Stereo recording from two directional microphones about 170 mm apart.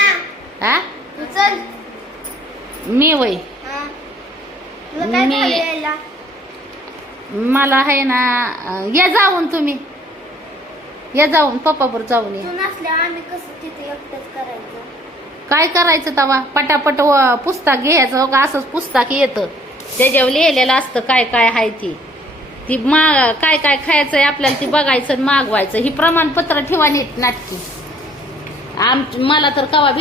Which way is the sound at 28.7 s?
25° left (ahead or behind).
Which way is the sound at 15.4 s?
20° right (ahead or behind).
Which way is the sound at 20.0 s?
10° left (ahead or behind).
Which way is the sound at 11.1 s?
15° right (ahead or behind).